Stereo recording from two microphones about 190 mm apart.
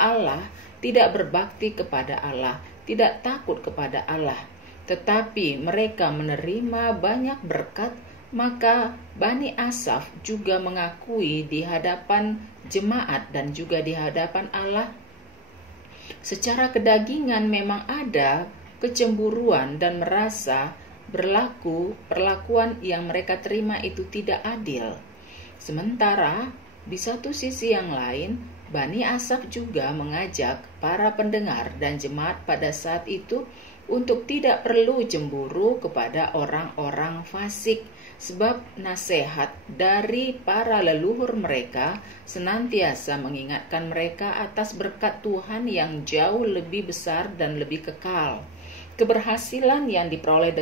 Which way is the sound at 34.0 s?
45° left (ahead or behind).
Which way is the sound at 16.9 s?
45° left (ahead or behind).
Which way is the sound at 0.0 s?
45° left (ahead or behind).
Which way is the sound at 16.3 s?
45° left (ahead or behind).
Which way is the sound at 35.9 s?
45° left (ahead or behind).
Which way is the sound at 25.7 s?
45° left (ahead or behind).